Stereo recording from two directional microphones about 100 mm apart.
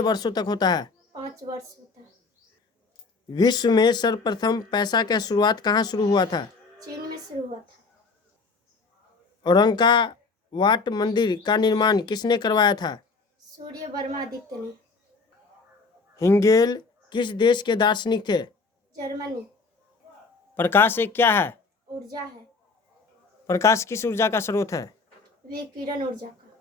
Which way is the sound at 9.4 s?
45° left (ahead or behind).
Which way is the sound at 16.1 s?
30° left (ahead or behind).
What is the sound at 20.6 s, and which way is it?
Speech, 20° left (ahead or behind).